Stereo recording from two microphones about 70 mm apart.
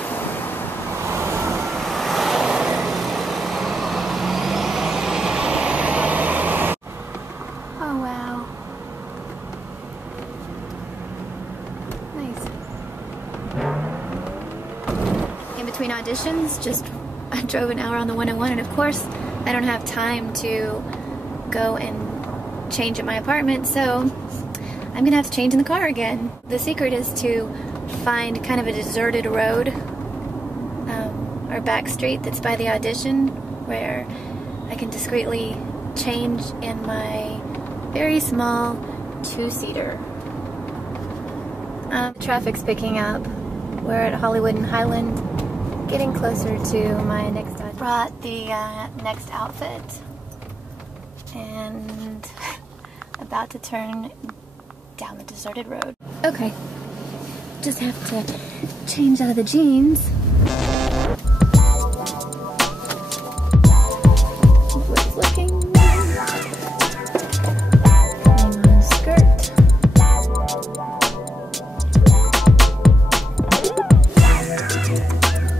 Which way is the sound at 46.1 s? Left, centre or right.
Centre.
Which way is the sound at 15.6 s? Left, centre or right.
Centre.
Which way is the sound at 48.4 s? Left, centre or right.
Centre.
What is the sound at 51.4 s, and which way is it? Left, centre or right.
Speech, centre.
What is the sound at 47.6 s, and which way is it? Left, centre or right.
Speech, centre.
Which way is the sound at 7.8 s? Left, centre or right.
Centre.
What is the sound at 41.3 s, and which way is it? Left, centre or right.
Vehicle, centre.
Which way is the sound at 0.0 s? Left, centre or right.
Left.